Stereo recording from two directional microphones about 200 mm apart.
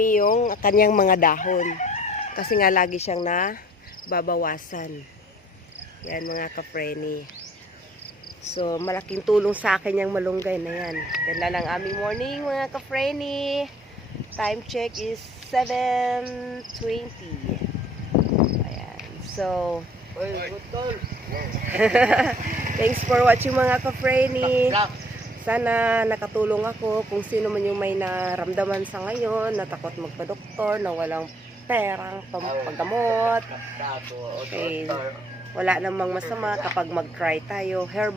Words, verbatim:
yung kanyang mga dahon. Kasi nga lagi siyang nababawasan. Yan mga ka-preni. So, malaking tulong sa akin yung malunggay na yan. Ganda ng aming morning mga ka-preni. Time check is seven twenty. Ayan. So, thanks for watching mga ka-preni. Sana nakatulong ako kung sino man yung may naramdaman sa ngayon, natakot magpa-doktor, na walang perang pampagamot. Okay. Wala namang masama kapag mag-try tayo. Herbal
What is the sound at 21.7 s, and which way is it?
Speech, 5° right (ahead or behind).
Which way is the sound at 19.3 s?
Centre (ahead or behind).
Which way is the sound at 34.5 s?
10° right (ahead or behind).